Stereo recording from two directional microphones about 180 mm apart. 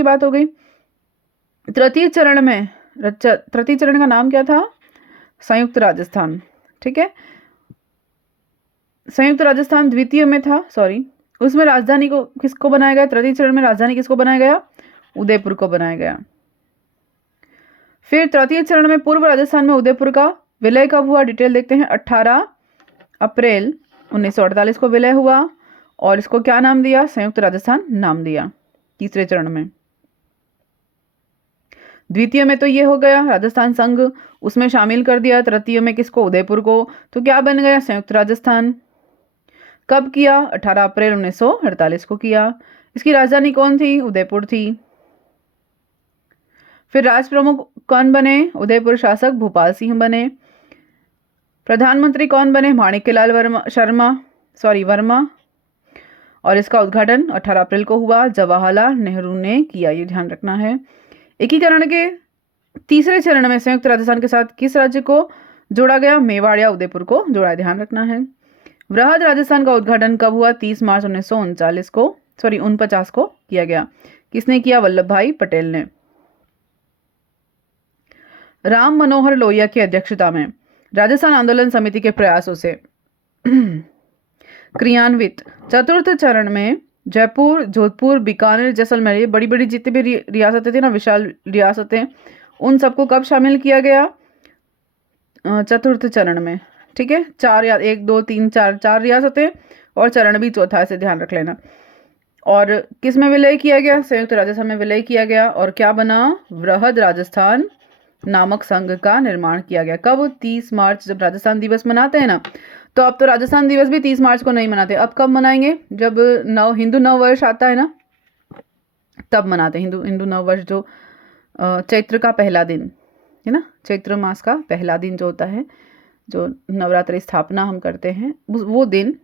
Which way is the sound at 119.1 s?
55° right (ahead or behind).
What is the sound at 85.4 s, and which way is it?
Speech, 55° right (ahead or behind).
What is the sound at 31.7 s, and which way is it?
Speech, 45° right (ahead or behind).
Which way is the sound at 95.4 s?
50° right (ahead or behind).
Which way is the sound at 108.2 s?
55° right (ahead or behind).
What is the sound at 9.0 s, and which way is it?
Speech, 45° right (ahead or behind).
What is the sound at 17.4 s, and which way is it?
Speech, 45° right (ahead or behind).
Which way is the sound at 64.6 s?
50° right (ahead or behind).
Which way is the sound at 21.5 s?
45° right (ahead or behind).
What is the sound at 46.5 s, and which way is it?
Speech, 45° right (ahead or behind).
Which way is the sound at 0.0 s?
45° right (ahead or behind).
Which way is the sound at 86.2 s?
50° right (ahead or behind).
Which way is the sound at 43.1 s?
45° right (ahead or behind).